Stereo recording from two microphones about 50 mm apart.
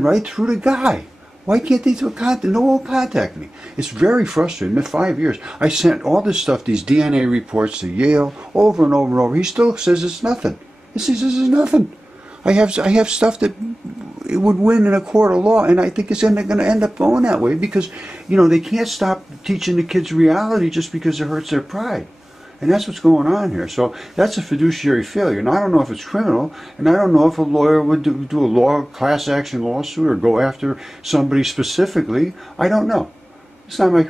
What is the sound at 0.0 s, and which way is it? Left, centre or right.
Speech, centre.